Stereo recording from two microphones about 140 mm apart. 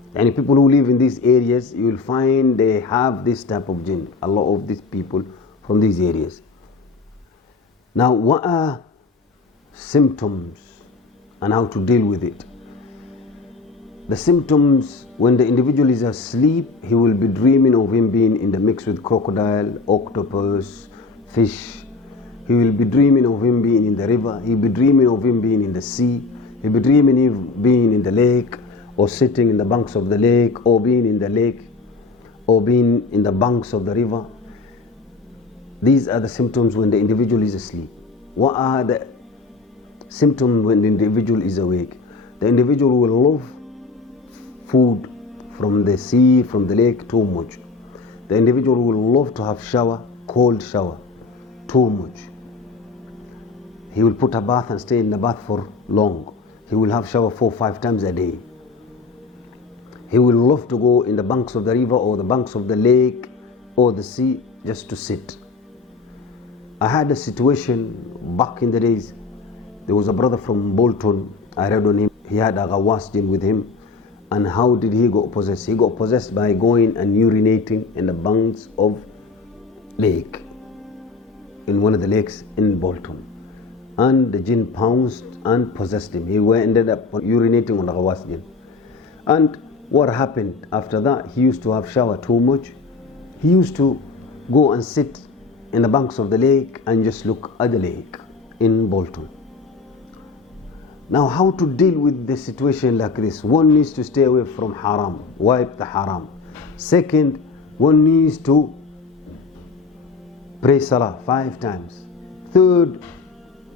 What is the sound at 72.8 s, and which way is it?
A man's voice, 40° left (ahead or behind).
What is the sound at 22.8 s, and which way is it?
Speech, 25° left (ahead or behind).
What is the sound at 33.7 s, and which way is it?
A man's voice, 45° left (ahead or behind).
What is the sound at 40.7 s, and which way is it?
Speech, 25° left (ahead or behind).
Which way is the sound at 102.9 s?
30° left (ahead or behind).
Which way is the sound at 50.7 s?
25° left (ahead or behind).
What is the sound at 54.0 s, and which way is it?
Speech, 25° left (ahead or behind).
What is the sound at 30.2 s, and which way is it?
Speech, 20° left (ahead or behind).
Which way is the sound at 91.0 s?
30° left (ahead or behind).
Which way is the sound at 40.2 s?
40° left (ahead or behind).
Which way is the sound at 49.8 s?
40° left (ahead or behind).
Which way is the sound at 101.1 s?
30° left (ahead or behind).